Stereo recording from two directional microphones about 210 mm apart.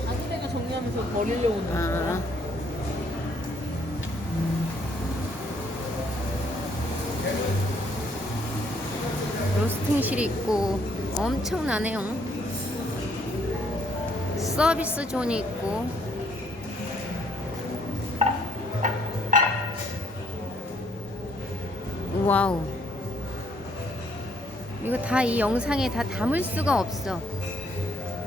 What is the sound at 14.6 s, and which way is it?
A woman's voice, 5° right (ahead or behind).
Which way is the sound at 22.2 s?
5° left (ahead or behind).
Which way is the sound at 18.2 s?
30° right (ahead or behind).